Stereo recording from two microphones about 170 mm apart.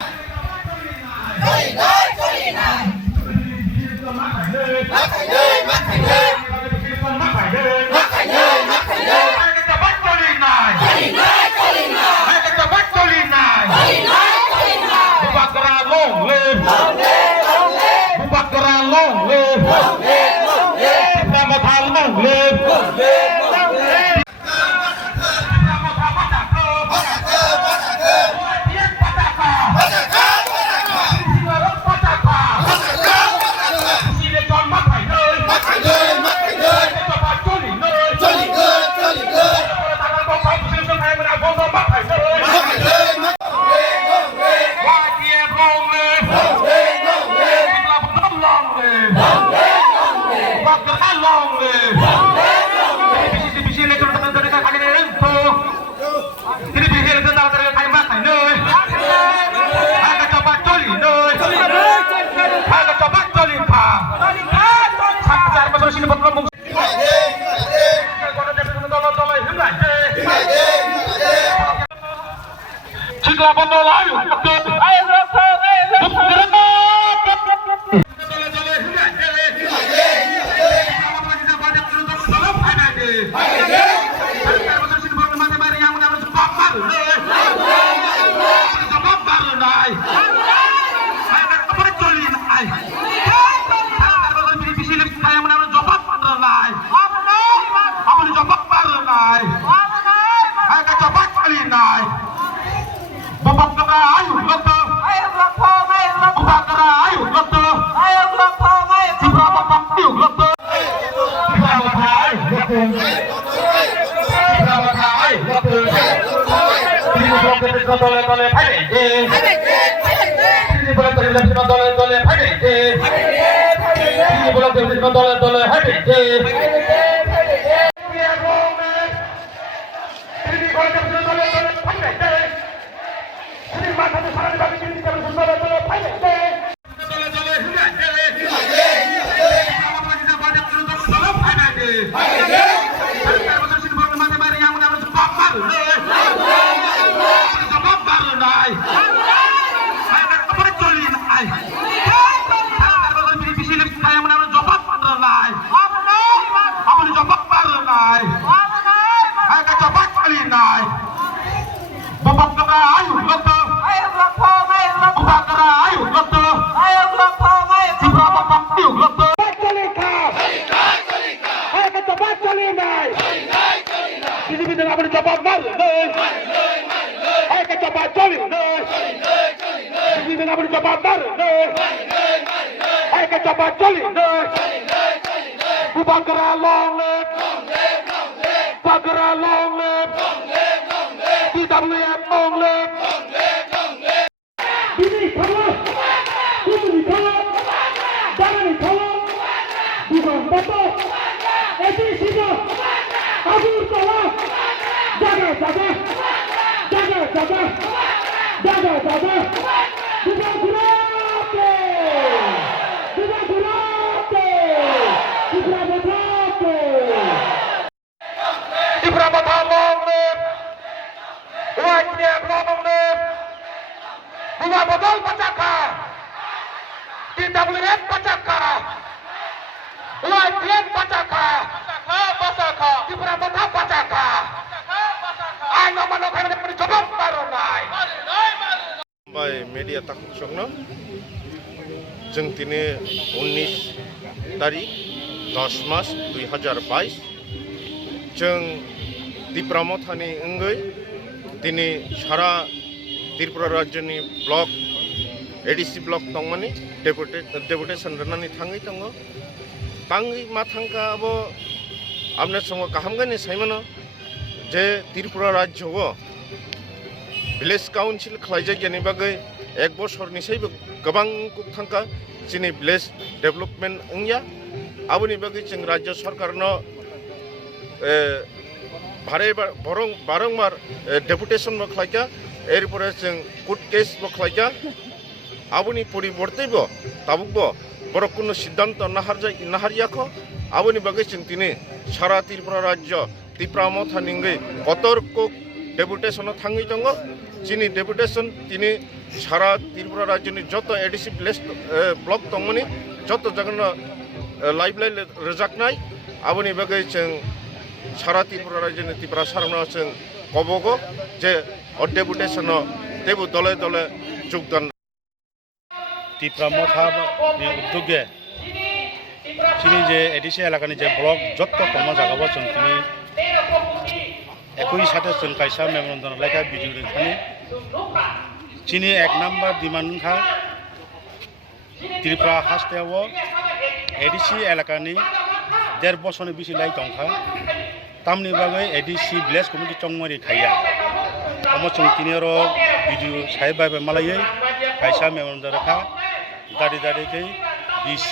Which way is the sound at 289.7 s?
20° right (ahead or behind).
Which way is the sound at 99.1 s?
50° right (ahead or behind).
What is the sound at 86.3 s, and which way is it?
Fowl, 60° right (ahead or behind).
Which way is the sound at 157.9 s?
50° right (ahead or behind).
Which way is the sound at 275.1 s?
5° right (ahead or behind).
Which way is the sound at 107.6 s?
10° right (ahead or behind).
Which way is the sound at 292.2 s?
15° right (ahead or behind).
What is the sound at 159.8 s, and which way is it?
Music, 50° right (ahead or behind).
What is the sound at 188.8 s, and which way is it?
Music, 25° left (ahead or behind).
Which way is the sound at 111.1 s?
Centre (ahead or behind).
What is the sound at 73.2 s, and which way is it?
Music, 40° right (ahead or behind).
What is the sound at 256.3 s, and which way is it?
Speech, 15° right (ahead or behind).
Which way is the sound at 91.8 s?
60° right (ahead or behind).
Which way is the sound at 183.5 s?
10° left (ahead or behind).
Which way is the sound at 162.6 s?
15° right (ahead or behind).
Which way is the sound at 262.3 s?
20° right (ahead or behind).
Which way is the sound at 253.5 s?
25° right (ahead or behind).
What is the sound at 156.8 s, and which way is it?
Goose, 50° right (ahead or behind).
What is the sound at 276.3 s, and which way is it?
Speech, 20° right (ahead or behind).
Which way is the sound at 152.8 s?
55° right (ahead or behind).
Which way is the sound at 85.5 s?
30° right (ahead or behind).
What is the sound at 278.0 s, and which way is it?
Speech, 25° right (ahead or behind).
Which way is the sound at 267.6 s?
Centre (ahead or behind).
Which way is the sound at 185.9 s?
30° left (ahead or behind).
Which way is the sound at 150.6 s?
60° right (ahead or behind).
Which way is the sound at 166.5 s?
10° right (ahead or behind).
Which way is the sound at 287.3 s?
20° right (ahead or behind).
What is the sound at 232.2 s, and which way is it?
Music, centre (ahead or behind).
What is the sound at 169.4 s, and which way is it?
Crowd, 20° left (ahead or behind).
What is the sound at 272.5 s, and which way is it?
Speech, 25° right (ahead or behind).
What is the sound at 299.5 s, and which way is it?
A man's voice, 20° right (ahead or behind).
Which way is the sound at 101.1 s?
50° right (ahead or behind).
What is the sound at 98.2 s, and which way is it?
Goose, 50° right (ahead or behind).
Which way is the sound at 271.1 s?
20° right (ahead or behind).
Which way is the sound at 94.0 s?
55° right (ahead or behind).